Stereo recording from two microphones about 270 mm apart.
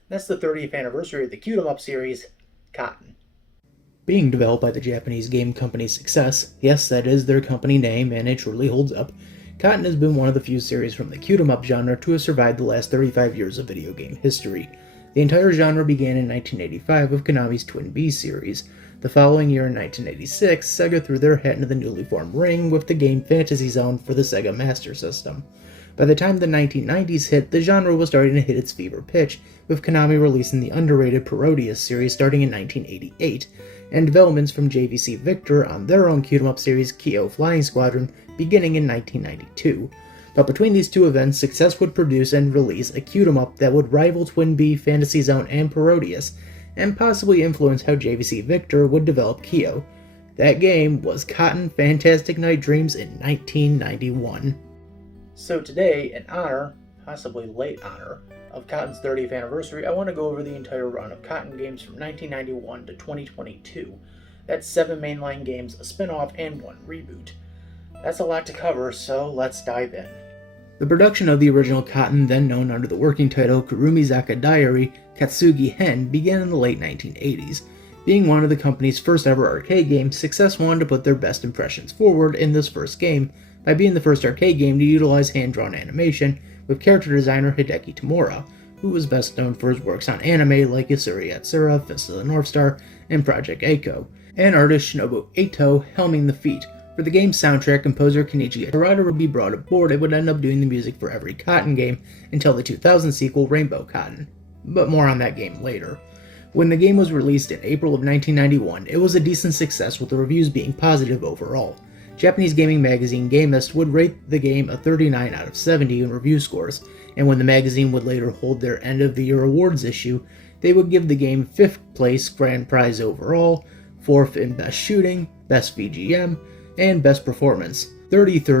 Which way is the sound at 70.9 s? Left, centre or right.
Left.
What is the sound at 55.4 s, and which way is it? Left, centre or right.
Speech, centre.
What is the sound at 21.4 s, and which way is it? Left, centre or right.
Speech, left.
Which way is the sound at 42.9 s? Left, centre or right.
Left.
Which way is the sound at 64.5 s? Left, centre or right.
Centre.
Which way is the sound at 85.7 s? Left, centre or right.
Left.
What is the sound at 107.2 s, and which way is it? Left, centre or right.
Speech, left.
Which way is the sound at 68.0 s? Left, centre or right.
Centre.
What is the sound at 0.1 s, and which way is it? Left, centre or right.
Speech, centre.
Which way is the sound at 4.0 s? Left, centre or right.
Left.